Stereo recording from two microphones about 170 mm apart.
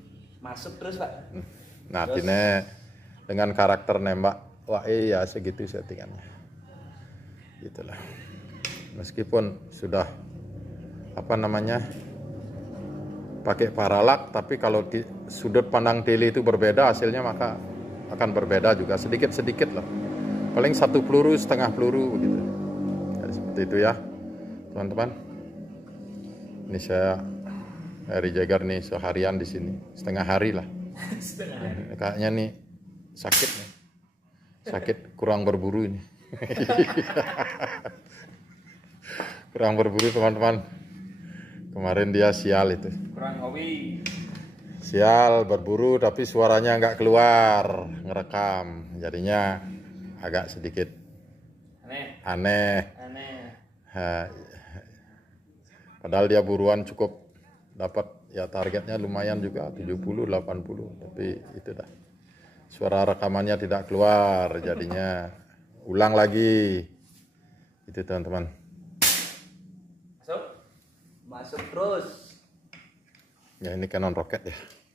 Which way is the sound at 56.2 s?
5° left (ahead or behind).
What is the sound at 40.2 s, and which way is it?
Speech, 5° left (ahead or behind).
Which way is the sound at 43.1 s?
20° right (ahead or behind).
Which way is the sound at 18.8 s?
10° left (ahead or behind).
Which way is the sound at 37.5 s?
5° left (ahead or behind).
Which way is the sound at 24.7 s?
5° left (ahead or behind).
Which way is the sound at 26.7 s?
5° left (ahead or behind).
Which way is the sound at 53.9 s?
5° left (ahead or behind).